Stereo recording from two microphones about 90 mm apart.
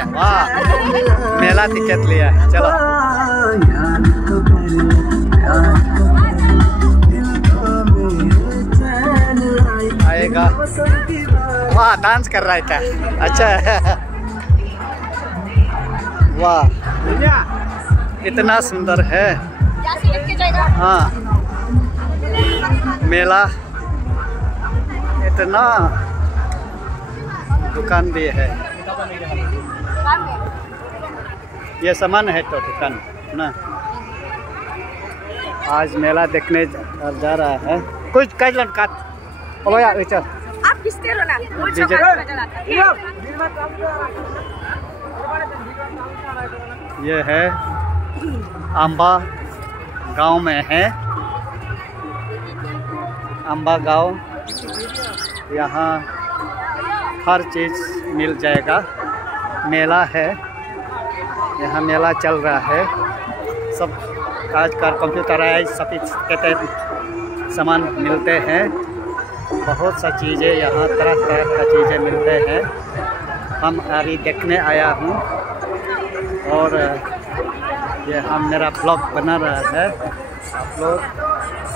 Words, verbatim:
वाह मेला टिकट लिया है, चलो आएगा। वाह डांस कर रहा है क्या, अच्छा है। वाह इतना सुंदर है। हाँ मेला इतना दुकान भी है, ये सामान है तो दुकान ना। आज मेला देखने जा रहा है कुछ कजलन का चल आप किसते रो ना ये है अंबा गांव में है, अंबा गांव। यहाँ हर चीज़ मिल जाएगा, मेला है यहाँ, मेला चल रहा है। सब आजकल कंप्यूटराइज सभी कहते सामान मिलते हैं, बहुत सा चीज़ें यहाँ तरह तरह का चीज़ें मिलते हैं। हम अभी देखने आया हूँ और ये हम मेरा ब्लॉग बना रहा है, आप लोग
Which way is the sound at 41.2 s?
15° left (ahead or behind).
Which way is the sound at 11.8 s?
15° left (ahead or behind).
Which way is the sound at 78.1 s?
20° right (ahead or behind).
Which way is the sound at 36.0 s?
40° right (ahead or behind).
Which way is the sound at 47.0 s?
10° right (ahead or behind).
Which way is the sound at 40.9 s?
30° left (ahead or behind).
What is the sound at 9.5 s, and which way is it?
Music, 15° right (ahead or behind).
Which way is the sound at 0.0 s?
10° left (ahead or behind).